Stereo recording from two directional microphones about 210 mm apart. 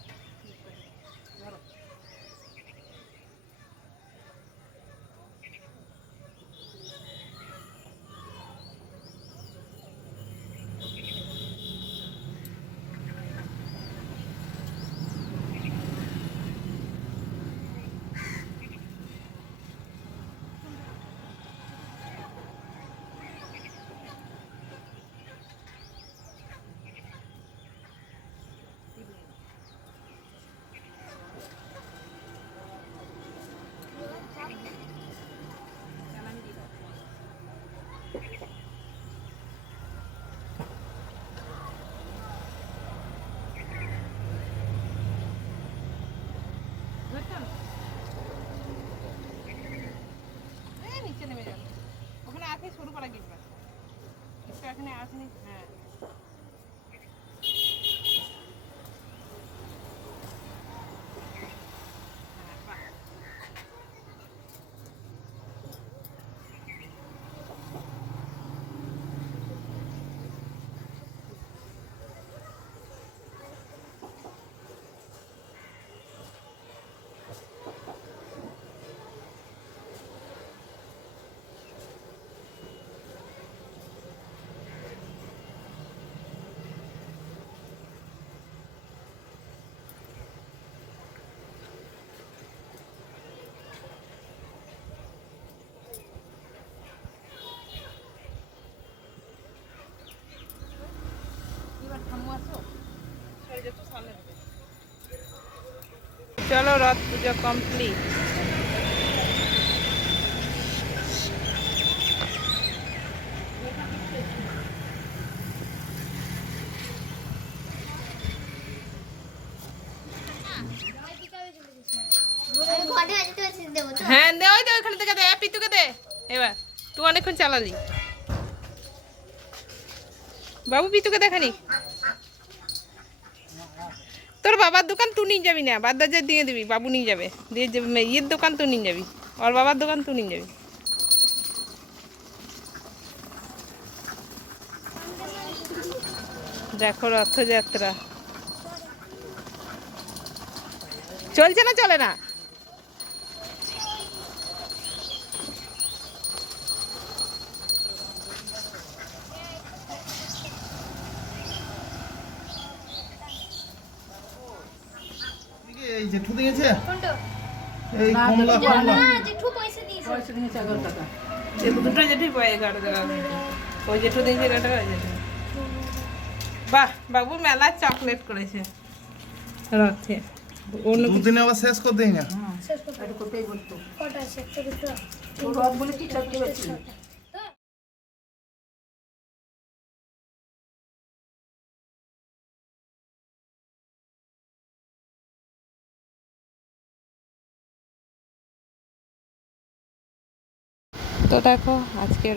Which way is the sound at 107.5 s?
45° left (ahead or behind).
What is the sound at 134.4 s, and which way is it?
Speech, 5° left (ahead or behind).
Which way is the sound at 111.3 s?
45° left (ahead or behind).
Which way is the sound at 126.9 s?
Centre (ahead or behind).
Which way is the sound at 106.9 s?
40° left (ahead or behind).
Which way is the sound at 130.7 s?
5° left (ahead or behind).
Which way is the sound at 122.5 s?
Centre (ahead or behind).